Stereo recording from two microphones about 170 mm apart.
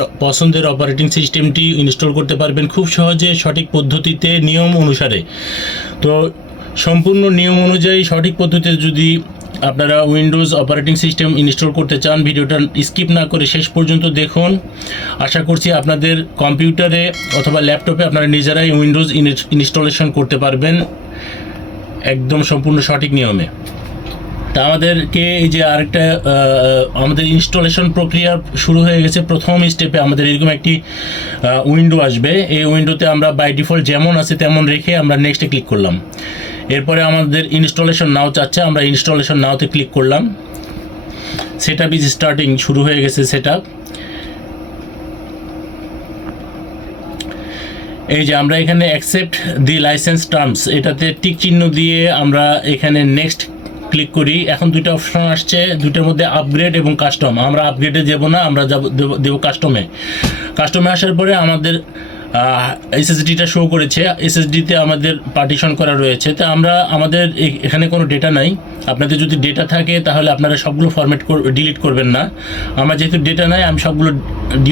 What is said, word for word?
পছন্দের অপারেটিং সিস্টেমটি ইনস্টল করতে পারবেন খুব সহজে, সঠিক পদ্ধতিতে, নিয়ম অনুসারে। তো সম্পূর্ণ নিয়ম অনুযায়ী সঠিক পদ্ধতিতে যদি আপনারা উইন্ডোজ অপারেটিং সিস্টেম ইনস্টল করতে চান, ভিডিওটা স্কিপ না করে শেষ পর্যন্ত দেখুন। আশা করছি আপনাদের কম্পিউটারে অথবা ল্যাপটপে আপনারা নিজেরাই উইন্ডোজ ইনস্টলেশন করতে পারবেন একদম সম্পূর্ণ সঠিক নিয়মে। তা আমাদেরকে এই যে আরেকটা আমাদের ইনস্টলেশন প্রক্রিয়া শুরু হয়ে গেছে। প্রথম স্টেপে আমাদের এরকম একটি উইন্ডো আসবে। এই উইন্ডোতে আমরা বাই ডিফল্ট যেমন আছে তেমন রেখে আমরা নেক্সটে ক্লিক করলাম। এরপরে আমাদের ইনস্টলেশন নাও চাচ্ছে, আমরা ইনস্টলেশন নাওতে ক্লিক করলাম। সেট আপ ইজ স্টার্টিং, শুরু হয়ে গেছে সেট আপ। এই যে আমরা এখানে অ্যাকসেপ্ট দি লাইসেন্স টার্মস এটাতে টিক চিহ্ন দিয়ে আমরা এখানে নেক্সট ক্লিক করি। এখন দুইটা অপশন আসছে, দুইটার মধ্যে আপগ্রেড এবং কাস্টম। আমরা আপগ্রেডে দেবো না, আমরা যাব দেবো কাস্টমে। কাস্টমে আসার পরে আমাদের এসএসডিটা শো করেছে, এসএসডিতে আমাদের পার্টিশন করা রয়েছে। তো আমরা আমাদের এখানে কোনো ডেটা নাই। আপনাদের যদি ডেটা থাকে তাহলে আপনারা সবগুলো ফরম্যাট ডিলিট করবেন না। আমার যেহেতু ডেটা নাই আমি সবগুলো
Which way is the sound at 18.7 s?
90° left.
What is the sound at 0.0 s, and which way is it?
A man's voice, 90° left.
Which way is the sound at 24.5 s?
90° left.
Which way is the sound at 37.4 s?
90° left.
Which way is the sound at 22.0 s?
90° left.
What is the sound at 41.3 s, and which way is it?
Speech, 90° left.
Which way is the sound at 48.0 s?
90° left.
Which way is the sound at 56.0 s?
90° left.